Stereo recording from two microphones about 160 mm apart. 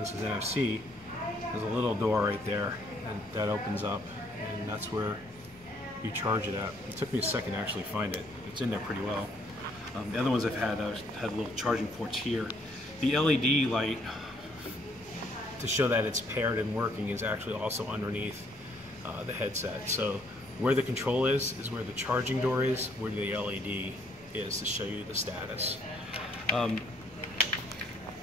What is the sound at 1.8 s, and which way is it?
Speech, 10° right (ahead or behind).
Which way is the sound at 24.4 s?
50° right (ahead or behind).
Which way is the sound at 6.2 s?
20° right (ahead or behind).